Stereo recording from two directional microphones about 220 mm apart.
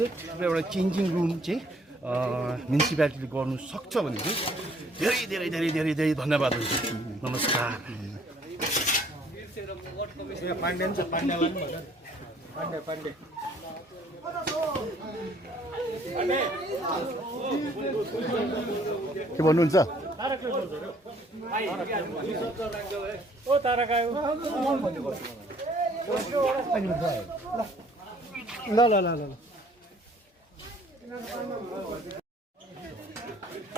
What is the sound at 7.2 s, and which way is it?
Speech, 5° right (ahead or behind).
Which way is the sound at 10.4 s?
45° left (ahead or behind).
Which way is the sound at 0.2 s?
5° right (ahead or behind).